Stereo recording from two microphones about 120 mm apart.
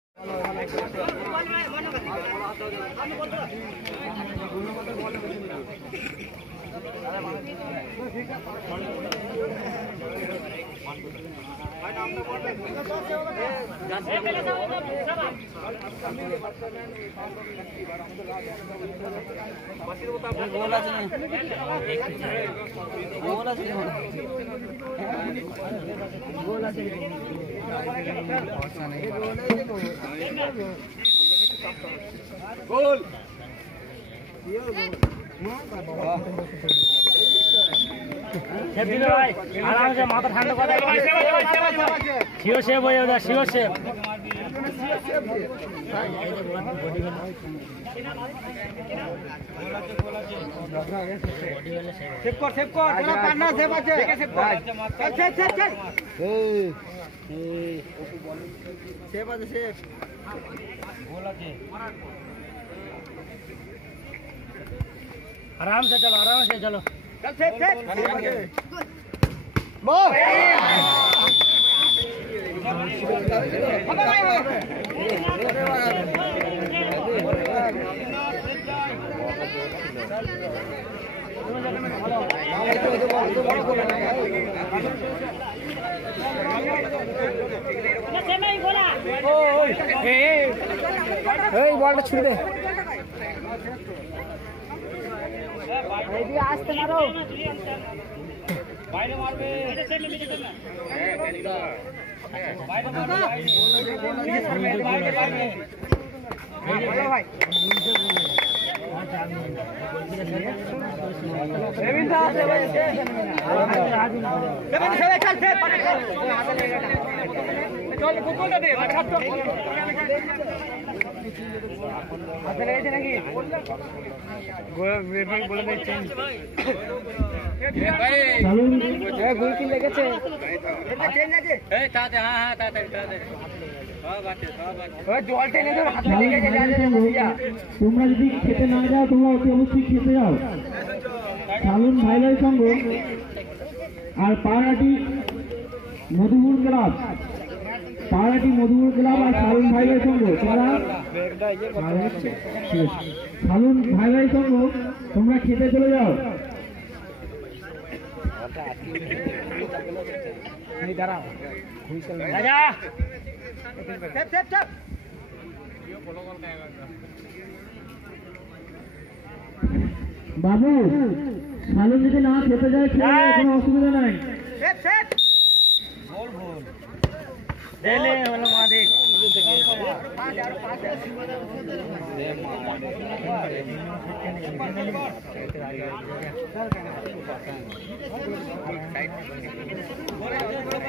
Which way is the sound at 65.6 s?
45° left (ahead or behind).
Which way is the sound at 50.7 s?
55° left (ahead or behind).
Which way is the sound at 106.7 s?
70° left (ahead or behind).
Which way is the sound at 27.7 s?
65° left (ahead or behind).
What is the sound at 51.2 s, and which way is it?
Speech, 40° left (ahead or behind).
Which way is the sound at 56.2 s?
35° right (ahead or behind).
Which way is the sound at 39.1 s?
40° left (ahead or behind).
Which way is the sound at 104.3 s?
70° left (ahead or behind).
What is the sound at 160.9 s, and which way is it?
Speech, 55° right (ahead or behind).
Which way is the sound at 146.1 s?
55° left (ahead or behind).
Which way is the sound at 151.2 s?
65° right (ahead or behind).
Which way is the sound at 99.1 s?
75° right (ahead or behind).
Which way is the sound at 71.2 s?
55° left (ahead or behind).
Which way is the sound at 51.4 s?
60° left (ahead or behind).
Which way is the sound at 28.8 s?
40° left (ahead or behind).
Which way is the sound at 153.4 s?
55° left (ahead or behind).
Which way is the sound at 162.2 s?
60° left (ahead or behind).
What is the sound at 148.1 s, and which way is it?
A man's voice, 55° left (ahead or behind).